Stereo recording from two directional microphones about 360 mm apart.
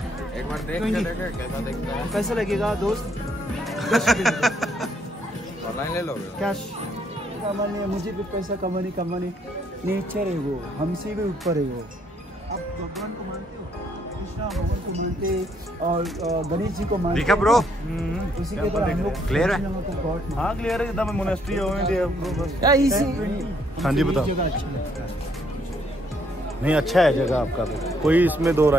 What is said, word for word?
एक बार देख के देखे कैसा दिखता है। कैसा लगेगा दोस्त? ऑनलाइन ले लोगे? कैश कमाने, मुझे भी पैसा कमाने कमाने नेचर है वो, हमसे भी ऊपर है वो। आप भगवान को मानते हो? कृष्णा भगवान को मानते और गणेश जी को मानते। देखा ब्रो? उसी के तरह हम लोग क्लियर है? हाँ क्लियर है। जितना मैं मोनेस्ट्री हाँ जी बताओ। नहीं अच्छा है जगह आपका, कोई इसमें दो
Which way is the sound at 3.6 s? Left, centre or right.
Centre.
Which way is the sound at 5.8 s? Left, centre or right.
Centre.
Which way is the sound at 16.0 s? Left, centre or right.
Centre.